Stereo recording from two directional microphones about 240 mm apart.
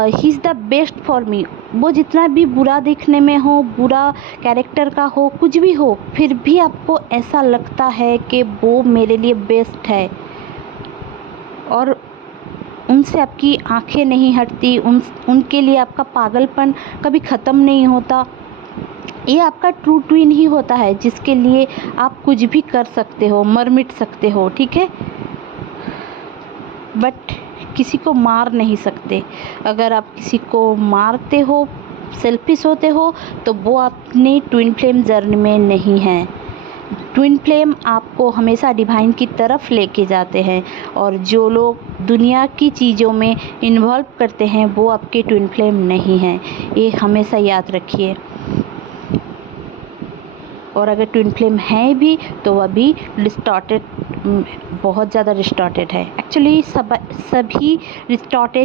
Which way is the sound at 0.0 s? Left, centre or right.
Right.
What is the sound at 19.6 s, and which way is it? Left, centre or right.
A woman's voice, right.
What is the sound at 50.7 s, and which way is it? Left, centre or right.
A woman's voice, right.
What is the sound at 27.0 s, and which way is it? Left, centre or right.
A woman's voice, right.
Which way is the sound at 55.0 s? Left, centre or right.
Right.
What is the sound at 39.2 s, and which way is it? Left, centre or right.
A woman's voice, right.